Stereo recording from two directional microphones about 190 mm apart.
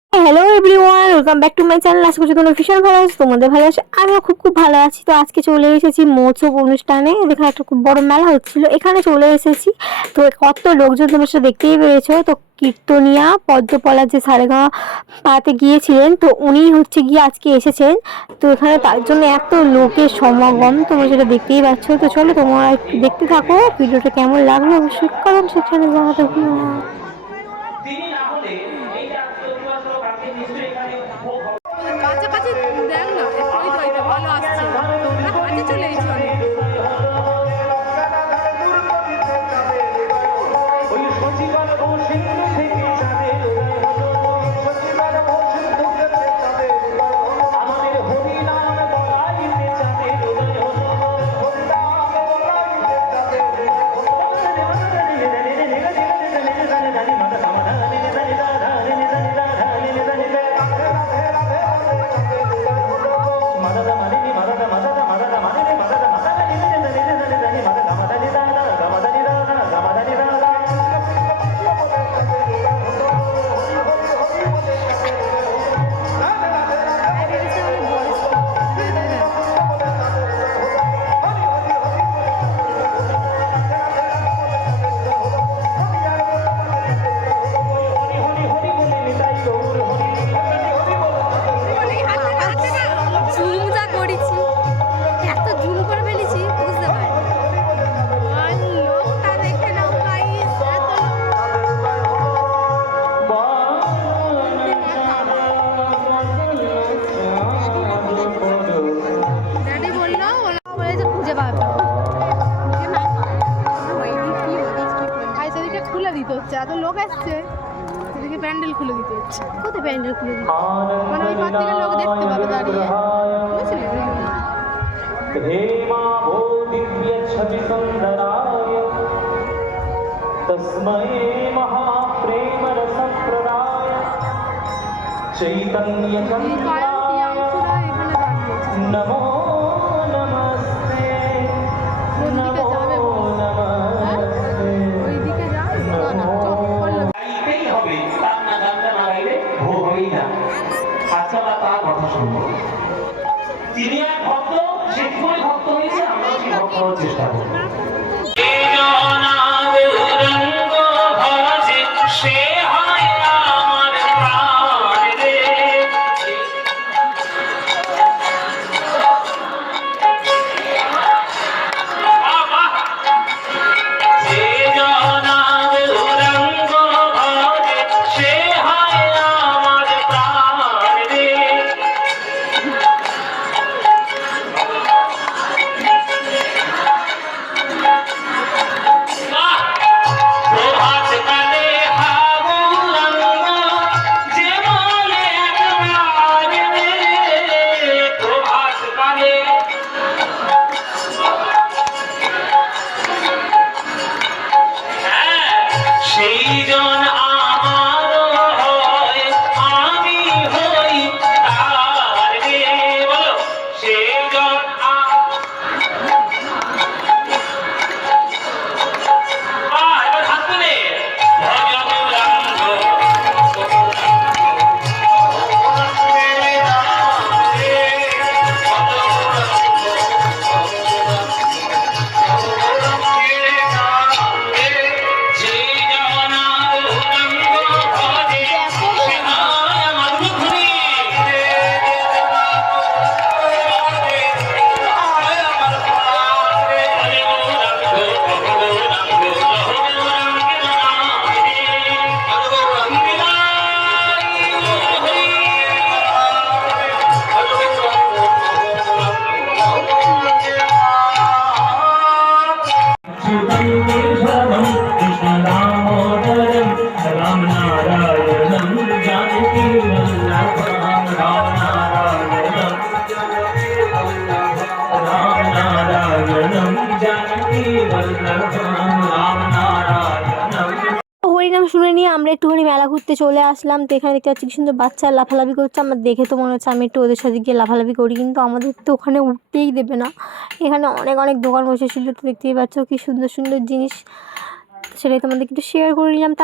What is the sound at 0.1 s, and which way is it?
Speech, 30° right (ahead or behind).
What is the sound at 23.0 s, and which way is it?
Speech, 25° right (ahead or behind).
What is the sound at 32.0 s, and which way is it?
Music, 45° left (ahead or behind).